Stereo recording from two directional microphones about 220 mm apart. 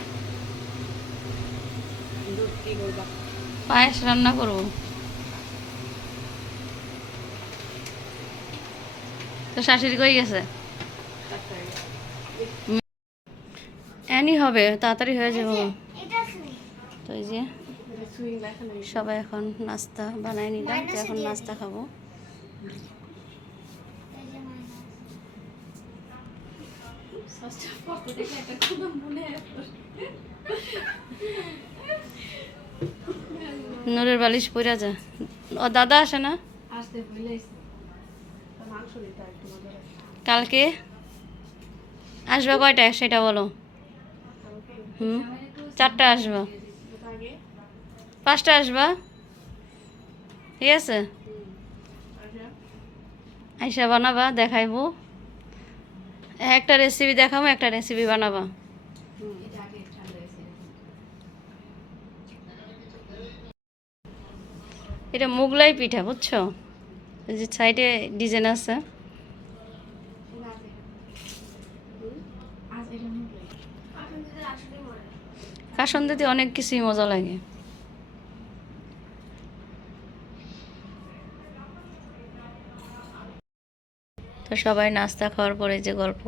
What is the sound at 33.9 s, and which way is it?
A woman's voice, centre (ahead or behind).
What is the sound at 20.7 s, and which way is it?
A woman's voice, 35° right (ahead or behind).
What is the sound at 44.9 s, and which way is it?
A woman's voice, 5° right (ahead or behind).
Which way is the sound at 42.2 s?
Centre (ahead or behind).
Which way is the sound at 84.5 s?
Centre (ahead or behind).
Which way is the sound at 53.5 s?
5° right (ahead or behind).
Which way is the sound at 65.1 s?
5° right (ahead or behind).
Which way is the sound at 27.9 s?
30° right (ahead or behind).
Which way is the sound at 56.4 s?
10° left (ahead or behind).